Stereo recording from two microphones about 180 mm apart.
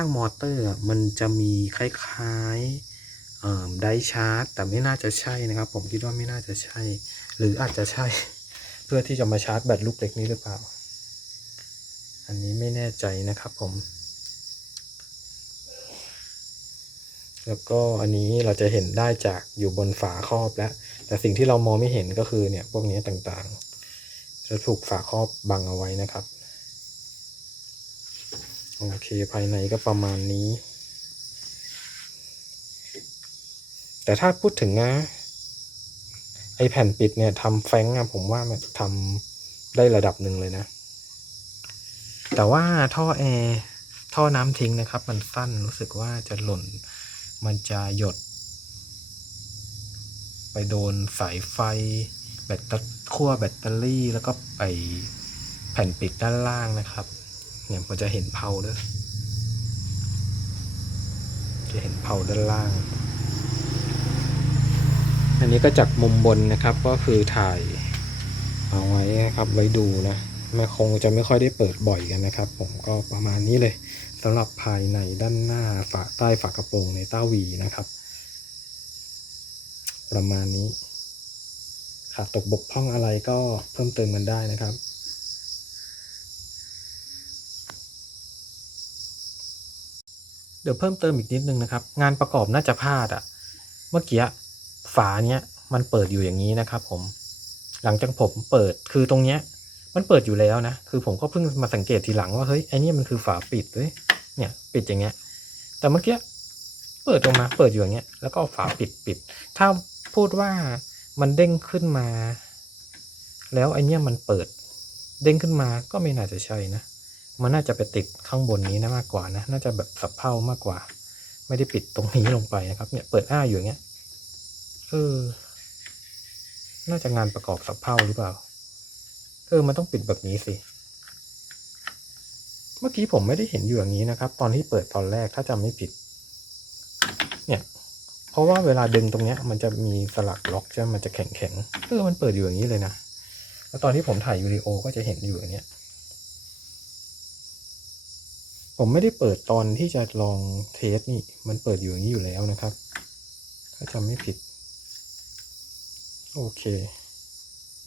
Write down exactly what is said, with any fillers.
างมอเตอร์มันจะมีคล้ายๆเอ่อไดชาร์จแต่ไม่น่าจะใช่นะครับผมคิดว่าไม่น่าจะใช่หรืออาจจะใช่เพื่อที่จะมาชาร์จแบตลูกเล็กนี้หรือเปล่าอันนี้ไม่แน่ใจนะครับผมแล้วก็อันนี้เราจะเห็นได้จากอยู่บนฝาครอบแล้วแต่สิ่งที่เรามองไม่เห็นก็คือเนี่ยพวกนี้ต่างๆจะถูกฝาครอบบังเอาไว้นะครับโอเคภายในก็ประมาณนี้แต่ถ้าพูดถึงนะไอแผ่นปิดเนี่ยทำแฟงอะผมว่ามันทำได้ระดับหนึ่งเลยนะแต่ว่าท่อแอร์ท่อน้ำทิ้งนะครับมันสั้นรู้สึกว่าจะหล่นมันจะหยดไปโดนสายไฟแบตตะขั้วแบตเตอรี่แล้วก็ไปแผ่นปิดด้านล่างนะครับเนี่ยผมจะเห็นเพาด้วยจะเห็นเพาด้านล่างอันนี้ก็จากมุมบนนะครับก็คือถ่ายเอาไว้นะครับไว้ดูนะไม่คงจะไม่ค่อยได้เปิดบ่อยกันนะครับผมก็ประมาณนี้เลยสำหรับภายในด้านหน้าฝาใต้ฝากระโปรงในต้าวีนะครับประมาณนี้ขาดตกบกพร่องอะไรก็เพิ่มเติมกันได้นะครับเดี๋ยวเพิ่มเติมอีกนิดนึงนะครับงานประกอบน่าจะพลาดอ่ะเมื่อกี้ฝาเนี้ยมันเปิดอยู่อย่างนี้นะครับผมหลังจากผมเปิดคือตรงเนี้ยมันเปิดอยู่แล้วนะคือผมก็เพิ่งมาสังเกตทีหลังว่าเฮ้ยไอ้นี่มันคือฝาปิดเลยเนี่ยปิดอย่างเงี้ยแต่เมื่อกี้เปิดออกมาเปิดอยู่อย่างเงี้ยแล้วก็ฝาปิดปิดถ้าพูดว่ามันเด้งขึ้นมาแล้วไอ้นี่มันเปิดเด้งขึ้นมาก็ไม่น่าจะใช่นะมันน่าจะไปติดข้างบนนี้นะมากกว่านะน่าจะแบบสับเผ่ามากกว่าไม่ได้ปิดตรงนี้ลงไปนะครับเนี่ยเปิดอ้าอยู่อย่างเงี้ยเออน่าจะงานประกอบสับเผ่าหรือเปล่าเออมันต้องปิดแบบนี้สิเมื่อกี้ผมไม่ได้เห็นอยู่อย่างนี้นะครับตอนที่เปิดตอนแรกถ้าจำไม่ผิดเนี่ยเพราะว่าเวลาดึงตรงเนี้ยมันจะมีสลักล็อกใช่ไหมมันจะแข็งแข็งเออมันเปิดอยู่อย่างนี้เลยนะแล้วตอนที่ผมถ่ายวิดีโอก็จะเห็นอยู่อย่างเนี้ยผมไม่ได้เปิดตอนที่จะลองเทสนี่มันเปิดอยู่อย่างนี้อยู่แล้วนะครับถ้าจำไม่ผิดโอเค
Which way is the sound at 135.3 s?
15° right (ahead or behind).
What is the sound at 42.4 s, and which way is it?
Speech, 15° left (ahead or behind).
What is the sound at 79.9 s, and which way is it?
Speech, 50° left (ahead or behind).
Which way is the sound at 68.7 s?
30° left (ahead or behind).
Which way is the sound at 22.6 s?
Centre (ahead or behind).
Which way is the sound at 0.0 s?
15° left (ahead or behind).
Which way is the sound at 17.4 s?
Centre (ahead or behind).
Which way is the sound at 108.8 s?
10° right (ahead or behind).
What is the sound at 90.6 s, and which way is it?
Cricket, 5° right (ahead or behind).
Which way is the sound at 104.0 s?
5° right (ahead or behind).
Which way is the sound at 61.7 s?
5° left (ahead or behind).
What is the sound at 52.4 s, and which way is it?
Cricket, 5° left (ahead or behind).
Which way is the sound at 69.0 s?
40° left (ahead or behind).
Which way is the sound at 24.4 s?
10° left (ahead or behind).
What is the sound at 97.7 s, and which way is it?
Cricket, 5° right (ahead or behind).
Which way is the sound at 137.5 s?
15° right (ahead or behind).